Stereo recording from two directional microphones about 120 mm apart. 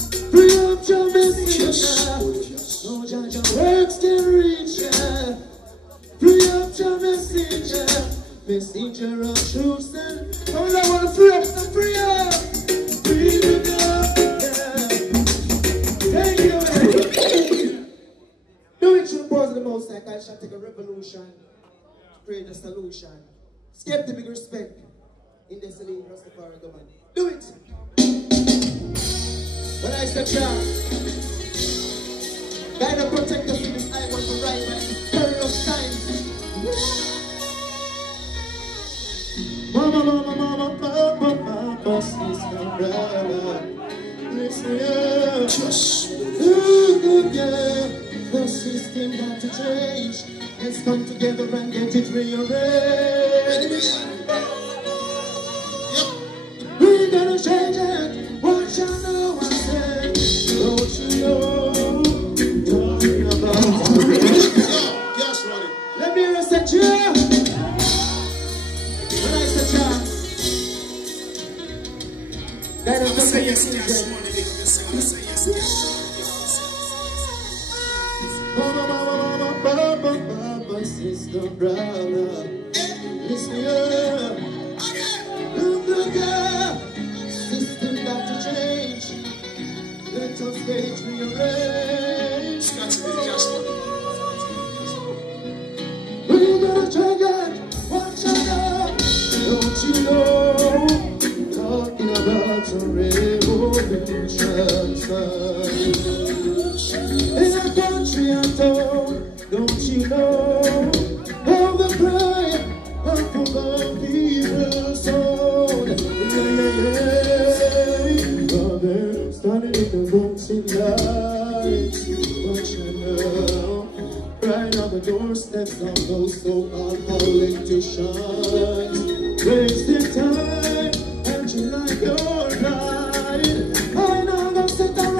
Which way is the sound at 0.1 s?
5° left (ahead or behind).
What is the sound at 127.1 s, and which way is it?
Music, 10° left (ahead or behind).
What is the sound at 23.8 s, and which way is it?
A woman's voice, 5° left (ahead or behind).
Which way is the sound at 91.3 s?
10° left (ahead or behind).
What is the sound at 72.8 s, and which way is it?
Music, 15° right (ahead or behind).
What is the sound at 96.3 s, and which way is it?
Music, 5° left (ahead or behind).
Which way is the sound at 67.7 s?
5° left (ahead or behind).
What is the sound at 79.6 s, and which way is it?
Music, 10° right (ahead or behind).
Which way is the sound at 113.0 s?
10° left (ahead or behind).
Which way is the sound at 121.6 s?
10° left (ahead or behind).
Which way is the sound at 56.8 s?
5° left (ahead or behind).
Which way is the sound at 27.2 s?
5° left (ahead or behind).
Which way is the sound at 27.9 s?
5° left (ahead or behind).